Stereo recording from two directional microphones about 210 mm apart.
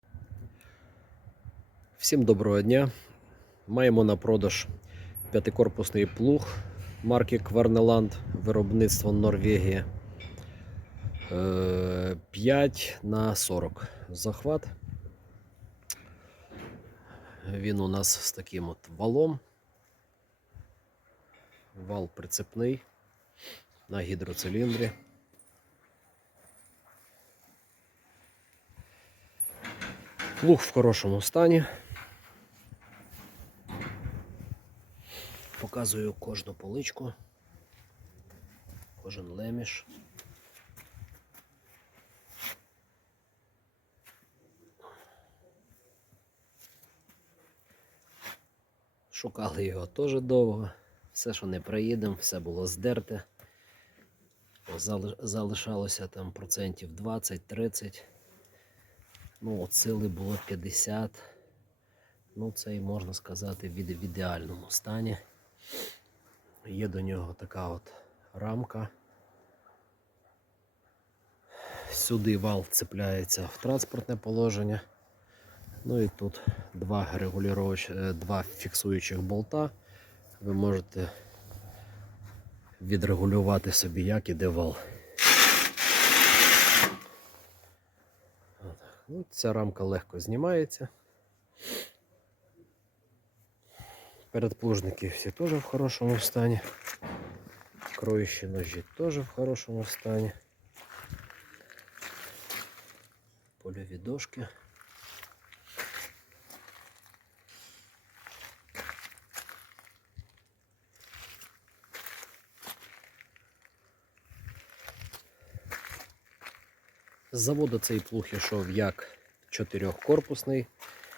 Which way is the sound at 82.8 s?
10° right (ahead or behind).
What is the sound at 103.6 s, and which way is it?
Speech, 5° right (ahead or behind).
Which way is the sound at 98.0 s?
10° right (ahead or behind).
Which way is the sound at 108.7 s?
5° right (ahead or behind).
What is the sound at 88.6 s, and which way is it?
Speech, 10° right (ahead or behind).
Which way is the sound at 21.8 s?
Centre (ahead or behind).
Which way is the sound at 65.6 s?
15° right (ahead or behind).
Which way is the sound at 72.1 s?
5° left (ahead or behind).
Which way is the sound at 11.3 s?
5° right (ahead or behind).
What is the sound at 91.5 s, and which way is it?
Sneeze, 10° right (ahead or behind).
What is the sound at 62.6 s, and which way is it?
Speech, 10° right (ahead or behind).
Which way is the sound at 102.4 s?
20° left (ahead or behind).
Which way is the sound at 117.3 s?
5° right (ahead or behind).